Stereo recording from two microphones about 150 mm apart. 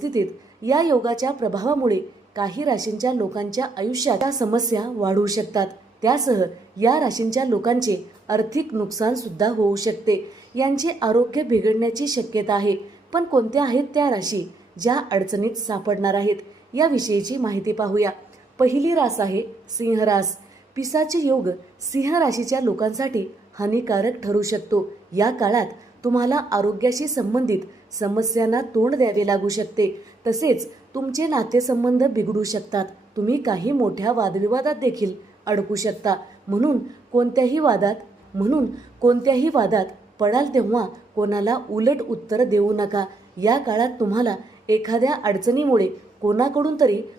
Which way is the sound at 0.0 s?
25° right (ahead or behind).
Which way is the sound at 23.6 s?
20° right (ahead or behind).